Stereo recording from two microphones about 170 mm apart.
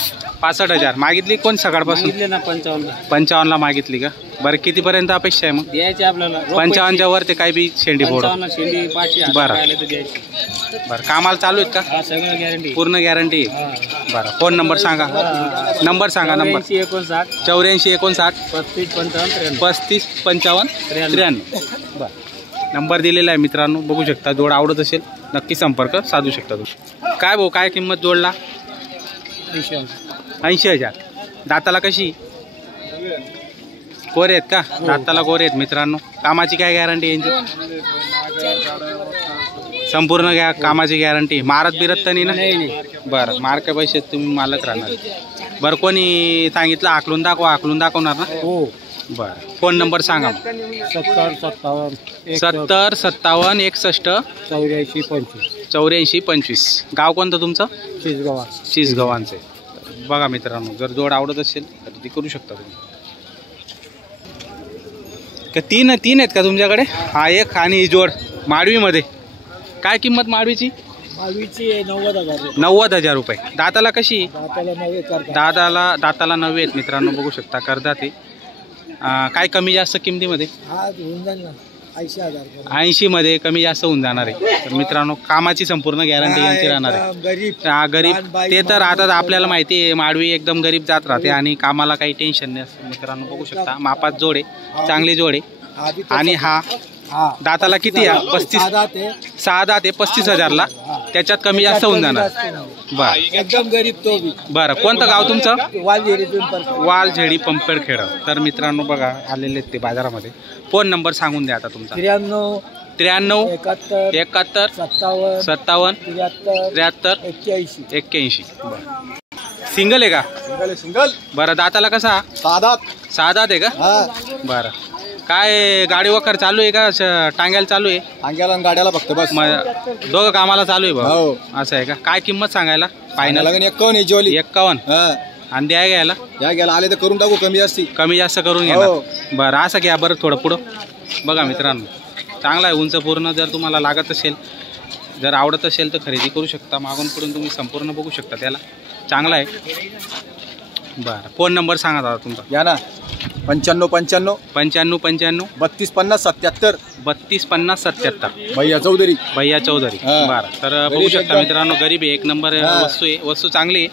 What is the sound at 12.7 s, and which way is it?
A man's voice, 15° right (ahead or behind).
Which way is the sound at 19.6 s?
30° right (ahead or behind).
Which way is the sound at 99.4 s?
5° right (ahead or behind).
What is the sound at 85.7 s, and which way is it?
Speech, 10° left (ahead or behind).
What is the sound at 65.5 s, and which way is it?
Speech, 5° right (ahead or behind).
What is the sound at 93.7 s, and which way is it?
A man's voice, 10° left (ahead or behind).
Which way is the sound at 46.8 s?
5° right (ahead or behind).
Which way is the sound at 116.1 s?
30° right (ahead or behind).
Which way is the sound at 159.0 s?
10° right (ahead or behind).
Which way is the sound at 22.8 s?
5° right (ahead or behind).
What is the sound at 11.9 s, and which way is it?
Speech, 75° right (ahead or behind).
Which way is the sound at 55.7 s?
5° left (ahead or behind).